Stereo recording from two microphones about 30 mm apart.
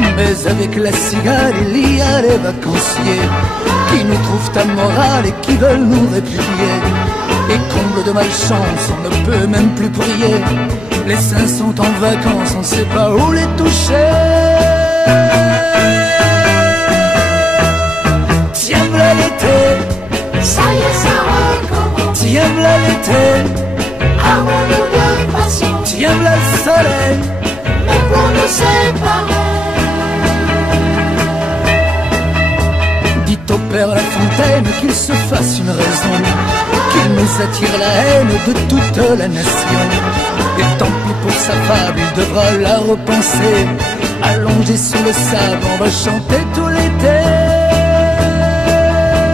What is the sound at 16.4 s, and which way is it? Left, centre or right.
Music, right.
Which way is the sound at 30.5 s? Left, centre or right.
Right.